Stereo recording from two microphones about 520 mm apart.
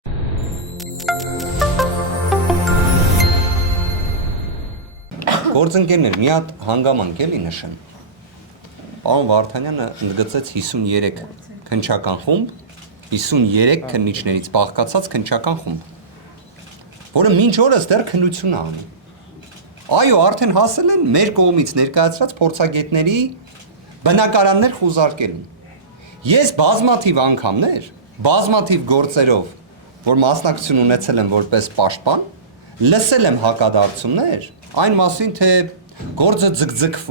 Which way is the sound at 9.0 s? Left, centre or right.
Right.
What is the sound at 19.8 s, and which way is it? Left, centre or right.
Speech, right.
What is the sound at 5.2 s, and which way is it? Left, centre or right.
Speech, right.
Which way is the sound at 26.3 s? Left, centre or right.
Right.